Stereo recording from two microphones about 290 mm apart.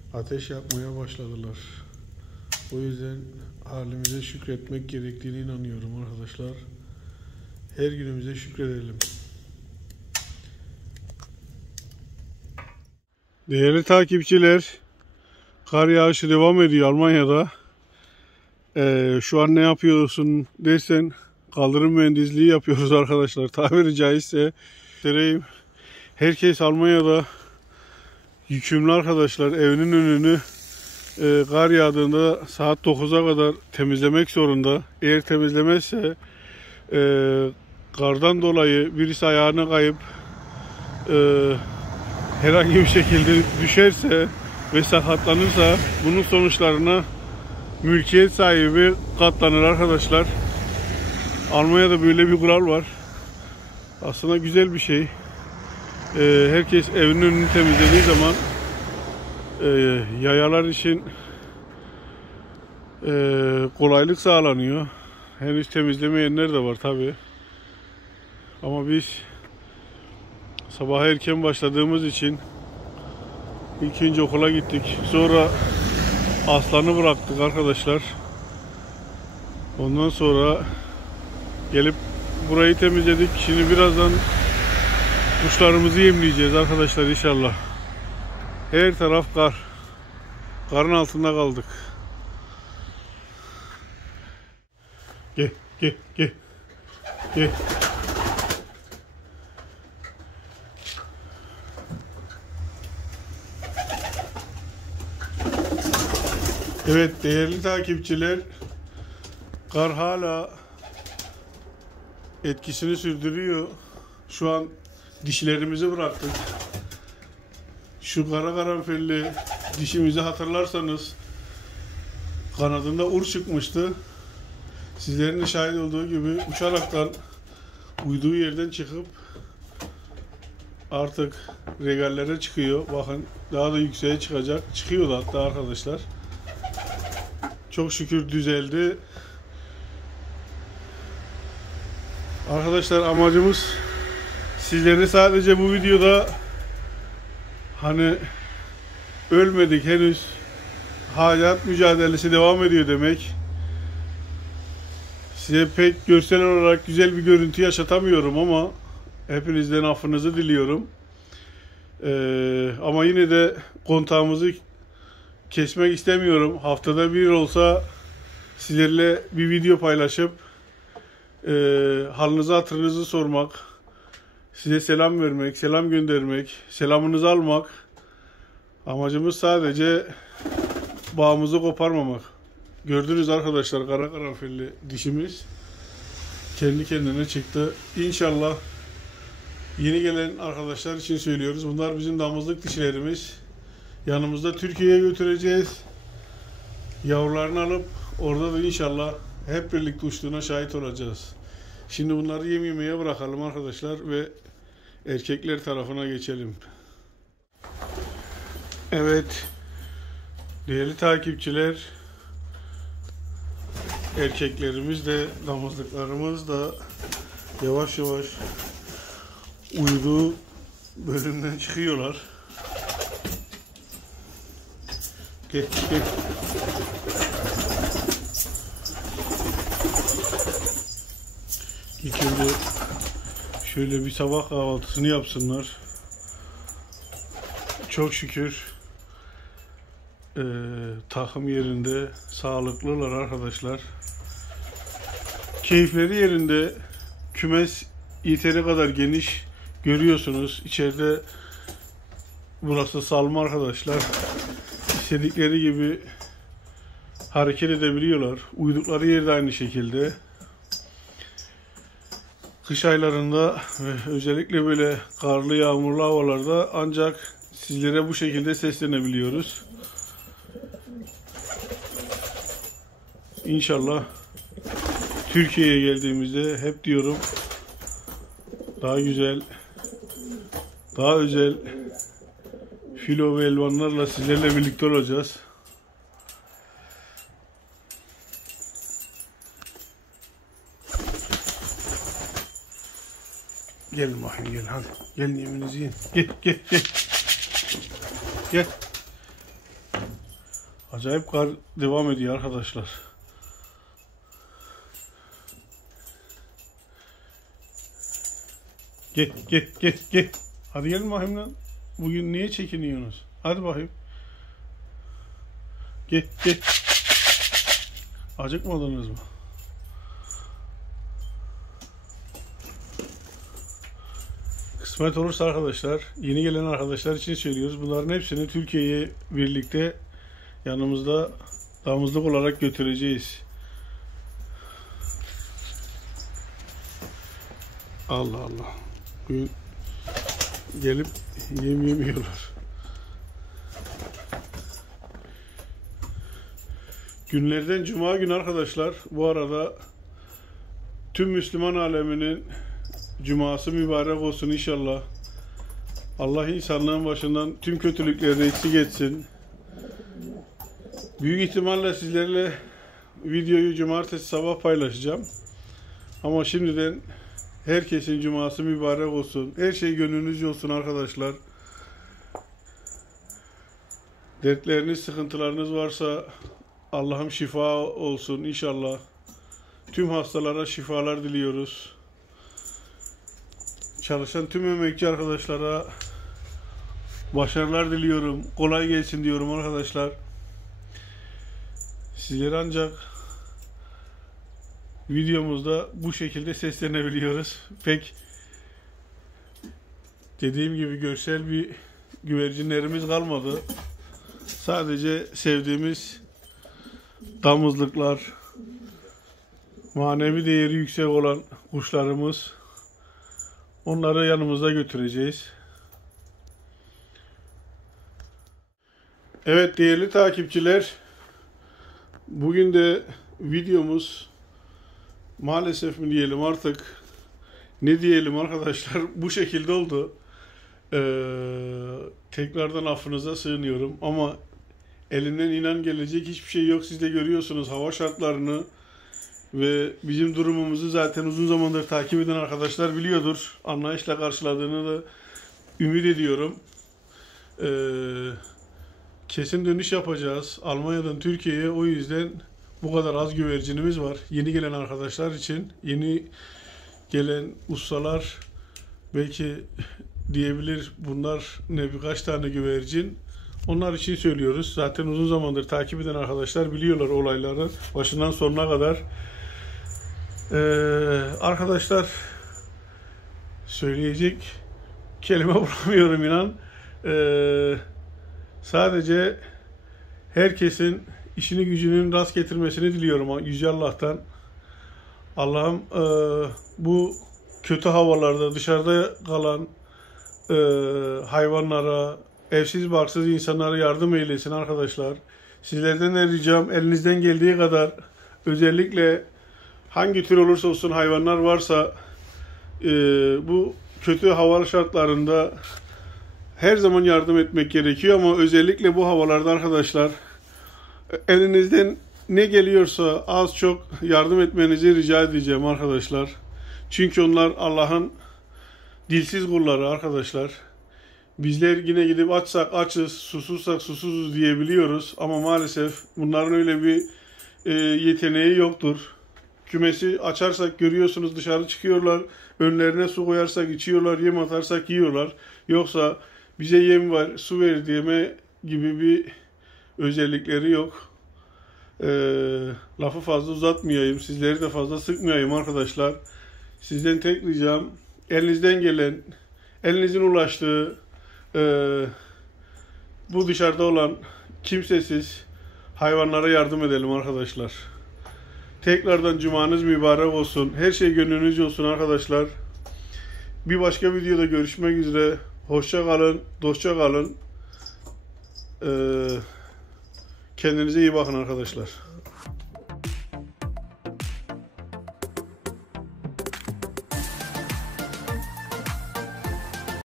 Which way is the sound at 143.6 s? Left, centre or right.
Right.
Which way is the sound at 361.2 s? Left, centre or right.
Centre.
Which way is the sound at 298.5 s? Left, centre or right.
Centre.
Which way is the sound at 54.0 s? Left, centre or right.
Centre.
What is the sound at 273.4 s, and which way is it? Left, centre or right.
Speech, centre.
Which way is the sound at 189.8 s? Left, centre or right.
Centre.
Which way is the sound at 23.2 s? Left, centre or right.
Centre.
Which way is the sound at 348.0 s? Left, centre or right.
Centre.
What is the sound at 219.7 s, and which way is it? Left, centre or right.
A man's voice, centre.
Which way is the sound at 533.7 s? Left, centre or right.
Centre.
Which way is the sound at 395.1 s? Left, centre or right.
Centre.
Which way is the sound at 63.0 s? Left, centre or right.
Centre.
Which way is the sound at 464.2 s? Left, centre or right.
Centre.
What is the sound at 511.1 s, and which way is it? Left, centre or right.
Speech, centre.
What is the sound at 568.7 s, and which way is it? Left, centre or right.
Speech, centre.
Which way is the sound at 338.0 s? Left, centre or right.
Centre.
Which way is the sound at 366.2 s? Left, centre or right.
Centre.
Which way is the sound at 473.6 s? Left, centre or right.
Centre.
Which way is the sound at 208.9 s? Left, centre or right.
Centre.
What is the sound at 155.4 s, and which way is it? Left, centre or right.
A man's voice, centre.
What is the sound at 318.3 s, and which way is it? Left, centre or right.
Speech, centre.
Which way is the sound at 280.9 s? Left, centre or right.
Centre.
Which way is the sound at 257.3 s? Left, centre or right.
Centre.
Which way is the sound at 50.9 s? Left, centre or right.
Right.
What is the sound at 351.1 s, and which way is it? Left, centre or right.
Speech, centre.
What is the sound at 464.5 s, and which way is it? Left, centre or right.
Speech, centre.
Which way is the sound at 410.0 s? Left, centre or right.
Centre.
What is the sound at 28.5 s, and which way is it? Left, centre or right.
A man's voice, centre.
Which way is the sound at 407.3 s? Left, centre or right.
Centre.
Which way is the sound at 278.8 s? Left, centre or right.
Centre.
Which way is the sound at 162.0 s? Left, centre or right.
Centre.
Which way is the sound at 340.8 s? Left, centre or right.
Centre.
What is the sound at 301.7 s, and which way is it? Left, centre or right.
Speech, centre.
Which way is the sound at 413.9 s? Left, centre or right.
Centre.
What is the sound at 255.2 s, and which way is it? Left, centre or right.
Speech, centre.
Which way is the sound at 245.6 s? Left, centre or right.
Centre.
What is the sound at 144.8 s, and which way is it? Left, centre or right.
A man's voice, centre.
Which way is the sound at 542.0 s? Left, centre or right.
Centre.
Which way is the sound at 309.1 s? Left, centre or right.
Centre.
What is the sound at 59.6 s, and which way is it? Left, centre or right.
Speech, centre.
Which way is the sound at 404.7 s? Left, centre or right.
Centre.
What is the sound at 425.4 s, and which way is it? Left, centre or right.
A man's voice, centre.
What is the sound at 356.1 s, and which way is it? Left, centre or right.
Speech, centre.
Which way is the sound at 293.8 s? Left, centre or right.
Centre.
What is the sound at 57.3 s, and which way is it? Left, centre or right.
Speech, right.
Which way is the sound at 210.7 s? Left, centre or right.
Centre.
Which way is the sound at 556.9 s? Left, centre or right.
Centre.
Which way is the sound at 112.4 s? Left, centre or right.
Centre.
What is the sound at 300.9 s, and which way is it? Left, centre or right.
Speech, centre.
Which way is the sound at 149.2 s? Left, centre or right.
Centre.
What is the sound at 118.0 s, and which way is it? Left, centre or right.
Speech, centre.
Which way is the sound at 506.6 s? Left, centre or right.
Centre.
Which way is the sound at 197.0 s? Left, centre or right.
Centre.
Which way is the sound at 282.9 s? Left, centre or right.
Centre.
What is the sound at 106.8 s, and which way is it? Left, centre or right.
Speech, centre.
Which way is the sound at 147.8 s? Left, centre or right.
Centre.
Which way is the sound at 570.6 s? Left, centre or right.
Centre.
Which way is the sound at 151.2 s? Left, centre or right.
Centre.